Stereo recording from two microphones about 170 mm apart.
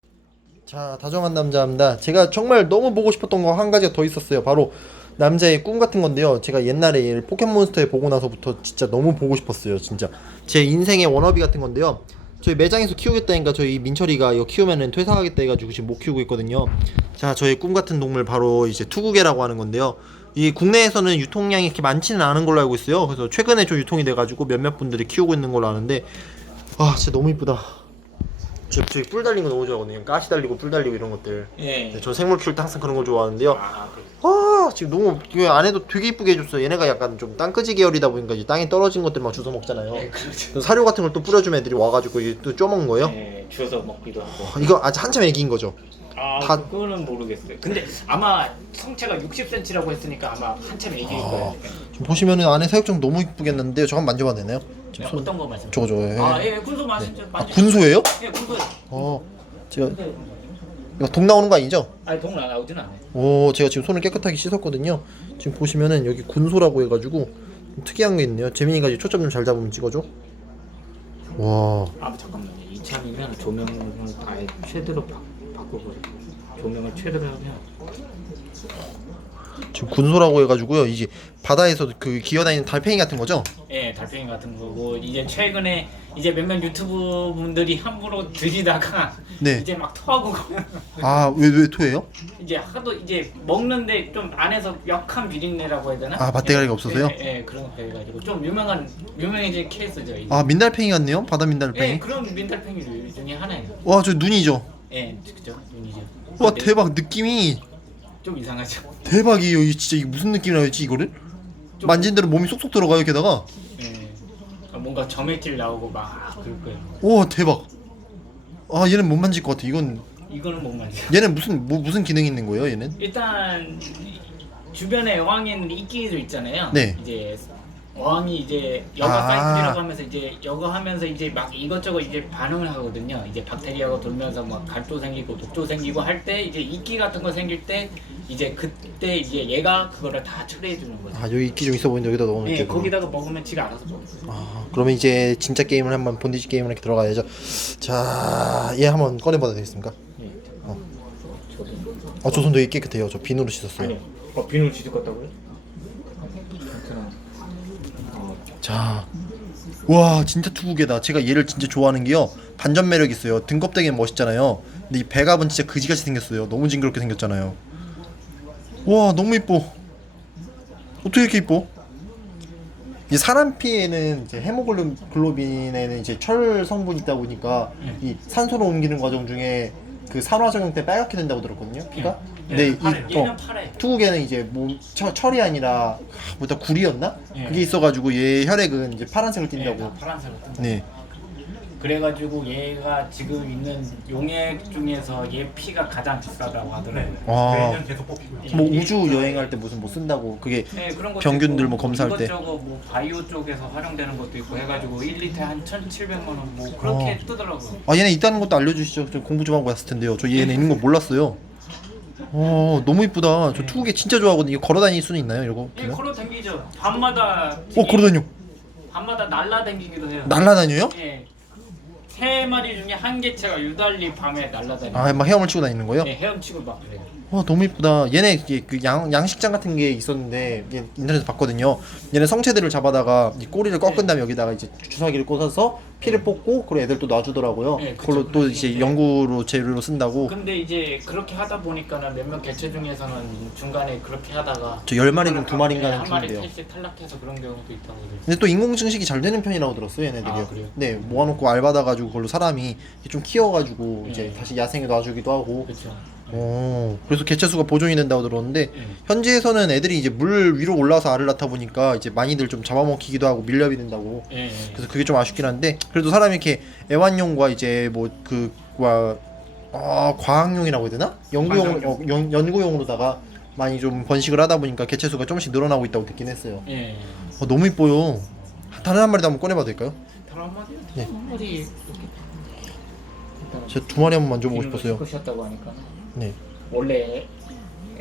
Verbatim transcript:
자, 다정한 남자입니다. 제가 정말 너무 보고 싶었던 거 한 가지가 더 있었어요. 바로 남자의 꿈 같은 건데요. 제가 옛날에 얘를 포켓몬스터에 보고 나서부터 진짜 너무 보고 싶었어요. 진짜 제 인생의 워너비 같은 건데요. 저희 매장에서 키우겠다니까 저희 민철이가 이거 키우면은 퇴사하겠다 해가지고 지금 못 키우고 있거든요. 자, 저희 꿈 같은 동물 바로 이제 투구개라고 하는 건데요. 이 국내에서는 유통량이 이렇게 많지는 않은 걸로 알고 있어요. 그래서 최근에 좀 유통이 돼가지고 몇몇 분들이 키우고 있는 걸로 아는데, 아 진짜 너무 이쁘다. 저, 저희 뿔 달린 거 너무 좋아하거든요. 가시 달리고 뿔 달리고 이런 것들. 예. 저 생물 키울 때 항상 그런 거 좋아하는데요. 아, 아 지금 너무 이거 안에도 되게 이쁘게 해줬어요. 얘네가 약간 좀 땅끄지 계열이다 보니까 이제 땅에 떨어진 것들 막 주워 먹잖아요. 예, 그렇죠. 사료 같은 걸 또 뿌려주면 애들이 와가지고 이제 또 쪼먹는 거예요. 예, 주워서 먹기도 하고. 아, 이거 아직 한참 애기인 거죠? 아, 다... 그거는 모르겠어요. 근데 아마 성체가 육십 센티미터라고 했으니까 아마 한참 애기일 아, 거예요. 지금 보시면은 안에 사육장 너무 이쁘겠는데요. 저거 한번 만져봐도 되나요? 네, 손... 어떤 거 말씀? 저거 저거. 예. 아, 예, 군소 마신 네. 아, 군소예요? 예, 군소예요. 어, 제가 근데... 이거 독 나오는 거 아니죠? 아니, 독 나오진 않아요. 오, 제가 지금 손을 깨끗하게 씻었거든요. 지금 보시면은 여기 군소라고 해가지고 좀 특이한 게 있네요. 재민이가 이제 초점 좀 잘 잡으면 찍어줘. 와. 아, 잠깐만요. 이참이면 조명을 아예 최대로 바, 바꿔버리고 조명을 최대로 하면 지금 군소라고 해가지고요. 이제 바다에서 그 기어다니는 달팽이 같은 거죠? 예, 달팽이 같은 거고 이제 최근에 이제 몇몇 유튜브 분들이 함부로 들이다가 네. 이제 막 토하고 아, 왜 왜 토해요? 이제 하도 이제 먹는데 좀 안에서 역한 비린내라고 해야 되나? 아, 맛대가리가 예, 없어서요? 예, 예, 그런 거 해가지고 좀 유명한 유명해진 케이스죠. 이제. 아, 민달팽이 같네요? 바다 민달팽이? 예, 그런 민달팽이 중에 하나예요. 와, 저 눈이죠? 예, 그죠, 눈이죠. 와, 대박. 느낌이 좀 이상하죠. 대박이에요. 이게 진짜 이게 무슨 느낌이라 했지 이거를? 만진 대로 몸이 쏙쏙 들어가요. 게다가 예, 뭔가 점액질 나오고 막 그럴 거예요. 오, 대박. 아, 얘는 못 만질 것 같아. 이건 이거는 못 만져. 얘는 무슨 뭐 무슨 기능이 있는 거예요? 얘는 일단 주변에 어항에는 이끼들 있잖아요. 네. 이제 어항이 이제 여과 아~ 사이클이라고 하면서 이제 여과하면서 이제 막 이것저것 이제 반응을 하거든요. 이제 박테리아가 돌면서 막 갈도 생기고 독도 생기고 할 때 이제 이끼 같은 거 생길 때 이제 그때 이제 얘가 그거를 다 처리해 주는 거죠. 아, 여기 이끼 좀 있어 보이는데 여기다 넣어놓을게요. 네, 거기다가 먹으면 지가 알아서 먹어요. 아, 그러면 이제 진짜 게임을 한번 본디지 게임을 이렇게 들어가야죠. 자, 얘 한번 꺼내봐도 되겠습니까? 네. 어. 아, 저 손 되게 깨끗해요. 저 비누로 씻었어요. 아니요. 어, 비누로 씻었다고요? 자, 와 진짜 투구개다. 제가 얘를 진짜 좋아하는 게요, 반전 매력 있어요. 등껍데기는 멋있잖아요. 근데 이 배갑은 진짜 그지같이 생겼어요. 너무 징그럽게 생겼잖아요. 와, 너무 이뻐. 어떻게 이렇게 이뻐? 이제 사람 피에는 이제 헤모글로빈에는 이제 철 성분이 있다 보니까 네. 이 산소로 옮기는 과정 중에 그 산화작용 때 빨갛게 된다고 들었거든요, 피가. 네. 근데 이 어, 투구개는 이제 뭐 철, 철이 아니라 뭐다 구리였나? 예. 그게 있어가지고 얘 혈액은 이제 파란색을 띈다고. 예, 파란색을 띈다. 네. 그래가지고 얘가 지금 있는 용액 중에서 얘 피가 가장 비싸다고 하더라고요. 아. 매년 계속 뽑히고. 뭐 우주 여행할 때 무슨 뭐 쓴다고 그게 네, 그런 병균들 뭐 검사할 때. 이것저것 뭐 바이오 쪽에서 활용되는 것도 있고 해가지고 일 리터에 한 천칠백만 원 뭐 그렇게 아. 뜨더라고요. 아, 얘네 있다는 것도 알려주시죠. 좀 공부 좀 하고 갔을 텐데요. 저 얘네 있는 거 몰랐어요. 어, 너무 이쁘다. 저 투구개 진짜 좋아하거든요. 이거 걸어다닐 수는 있나요, 이거? 예, 걸어다니죠. 밤마다. 어, 걸어다녀. 밤마다 날라다니기도 해요. 날라다녀요? 예. 세 마리 중에 한 개체가 유달리 밤에 날라다니고. 아, 막 헤엄을 치고 다니는 거예요? 네, 헤엄치고 막 그래요. 와, 너무 이쁘다. 얘네 그 양 양식장 같은 게 있었는데 인터넷에서 봤거든요. 얘네 성체들을 잡아다가 이 꼬리를 꺾은 다음에 여기다가 이제 주사기를 꽂아서 피를 뽑고 그리고 애들 또 놔주더라고요. 네, 그걸로 또 이제 연구로 재료로 쓴다고. 근데 이제 그렇게 하다 보니까는 몇몇 개체 중에서는 중간에 그렇게 하다가 저 열 마리 중 두 마리인가는 죽는데요. 한 마리 탈락해서 그런 경우도 있다고. 근데 또 인공 증식이 잘 되는 편이라고 들었어요, 얘네들이요. 아, 그래요? 네, 모아놓고 알 받아가지고 그걸로 사람이 좀 키워가지고 네. 이제 다시 야생에 놔주기도 하고. 그렇죠. 어, 그래서 개체 수가 보존이 된다고 들었는데 음. 현지에서는 애들이 이제 물 위로 올라와서 알을 낳다 보니까 이제 많이들 좀 잡아먹히기도 하고 밀렵이 된다고. 음. 그래서 그게 좀 아쉽긴 한데 그래도 사람이 이렇게 애완용과 이제 뭐 그 와 아, 과학용이라고 해야 되나? 연구용 어, 연, 연구용으로다가 많이 좀 번식을 하다 보니까 개체 수가 조금씩 늘어나고 있다고 듣긴 했어요. 음. 어, 너무 이뻐요. 다른 한 마리도 한번 꺼내봐도 될까요? 다른 한 마리? 네. 한 마리. 제가 두 마리 한번 만져보고 싶었어요. 하니까. 네. 원래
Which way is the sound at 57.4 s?
Centre (ahead or behind).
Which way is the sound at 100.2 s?
Centre (ahead or behind).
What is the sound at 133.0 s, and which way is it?
Speech, 40° left (ahead or behind).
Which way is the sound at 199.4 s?
15° left (ahead or behind).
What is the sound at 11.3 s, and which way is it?
Speech, 55° right (ahead or behind).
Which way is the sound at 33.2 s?
30° right (ahead or behind).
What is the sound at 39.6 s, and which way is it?
A man's voice, 35° left (ahead or behind).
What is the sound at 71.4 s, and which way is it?
Speech, 20° right (ahead or behind).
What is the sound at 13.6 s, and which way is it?
Speech, 65° right (ahead or behind).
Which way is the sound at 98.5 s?
35° left (ahead or behind).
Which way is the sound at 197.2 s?
Centre (ahead or behind).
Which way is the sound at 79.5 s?
5° right (ahead or behind).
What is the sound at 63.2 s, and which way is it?
Speech, centre (ahead or behind).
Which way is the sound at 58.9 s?
20° left (ahead or behind).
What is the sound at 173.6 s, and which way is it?
Speech, 15° left (ahead or behind).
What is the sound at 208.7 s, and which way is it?
Speech, 15° left (ahead or behind).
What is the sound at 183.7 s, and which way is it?
A woman's voice, 15° left (ahead or behind).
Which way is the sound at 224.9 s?
5° right (ahead or behind).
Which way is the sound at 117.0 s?
Centre (ahead or behind).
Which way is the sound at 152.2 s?
Centre (ahead or behind).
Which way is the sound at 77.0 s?
50° left (ahead or behind).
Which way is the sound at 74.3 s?
45° left (ahead or behind).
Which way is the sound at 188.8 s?
10° left (ahead or behind).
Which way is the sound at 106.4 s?
Centre (ahead or behind).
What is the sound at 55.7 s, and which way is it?
Speech, centre (ahead or behind).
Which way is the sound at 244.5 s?
Centre (ahead or behind).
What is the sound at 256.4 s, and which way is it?
Speech, centre (ahead or behind).